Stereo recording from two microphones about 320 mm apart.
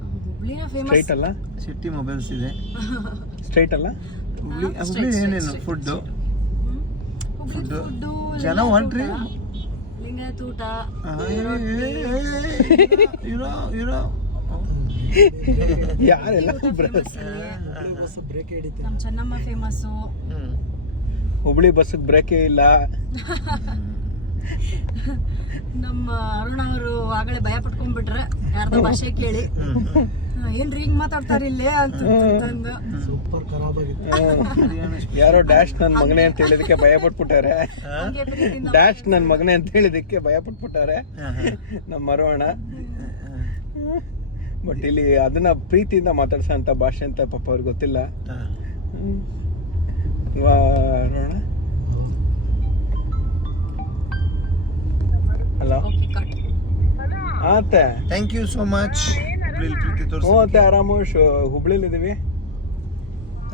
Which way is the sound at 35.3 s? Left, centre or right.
Left.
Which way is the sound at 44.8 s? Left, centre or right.
Left.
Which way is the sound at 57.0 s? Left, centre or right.
Left.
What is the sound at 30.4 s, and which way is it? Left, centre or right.
Speech, centre.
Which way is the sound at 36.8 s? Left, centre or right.
Left.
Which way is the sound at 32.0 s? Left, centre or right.
Left.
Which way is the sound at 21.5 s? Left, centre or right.
Left.